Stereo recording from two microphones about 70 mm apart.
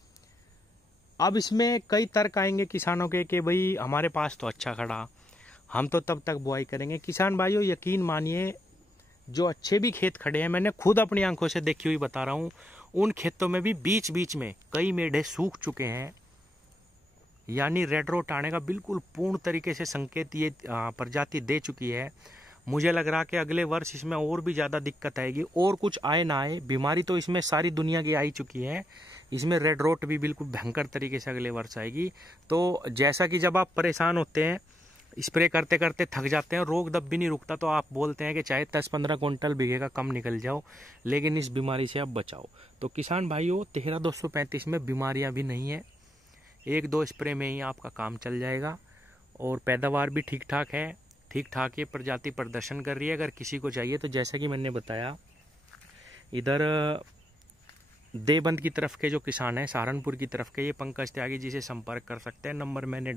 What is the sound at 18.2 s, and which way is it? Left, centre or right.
Speech, right.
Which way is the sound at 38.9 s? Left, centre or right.
Right.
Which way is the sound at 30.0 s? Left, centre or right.
Right.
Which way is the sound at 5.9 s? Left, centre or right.
Left.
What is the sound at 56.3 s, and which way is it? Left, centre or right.
Speech, right.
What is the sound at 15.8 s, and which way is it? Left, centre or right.
Speech, right.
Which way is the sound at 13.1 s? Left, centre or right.
Right.